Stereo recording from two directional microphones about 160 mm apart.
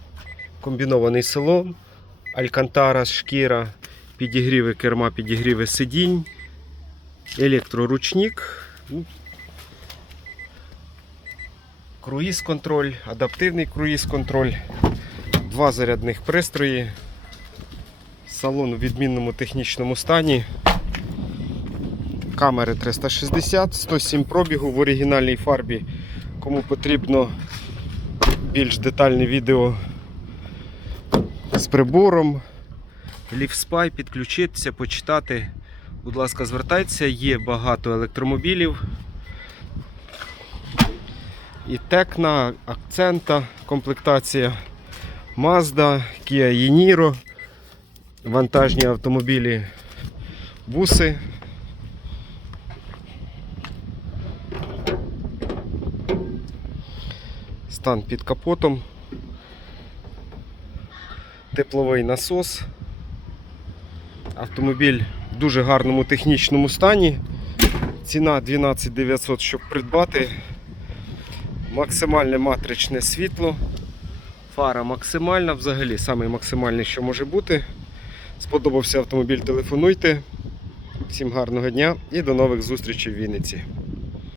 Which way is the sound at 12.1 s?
5° right (ahead or behind).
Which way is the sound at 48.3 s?
20° right (ahead or behind).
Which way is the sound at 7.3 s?
Centre (ahead or behind).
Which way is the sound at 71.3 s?
10° right (ahead or behind).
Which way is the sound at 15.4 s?
25° right (ahead or behind).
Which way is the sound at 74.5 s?
Centre (ahead or behind).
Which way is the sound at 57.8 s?
20° right (ahead or behind).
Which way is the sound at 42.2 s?
10° right (ahead or behind).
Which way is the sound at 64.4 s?
5° left (ahead or behind).